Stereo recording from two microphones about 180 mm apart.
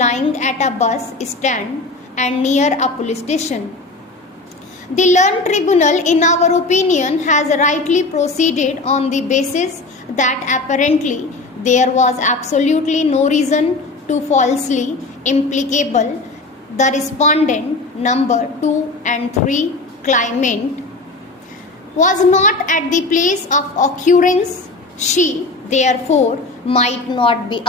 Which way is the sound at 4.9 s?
40° left (ahead or behind).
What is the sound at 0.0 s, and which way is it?
A woman's voice, 40° left (ahead or behind).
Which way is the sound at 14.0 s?
40° left (ahead or behind).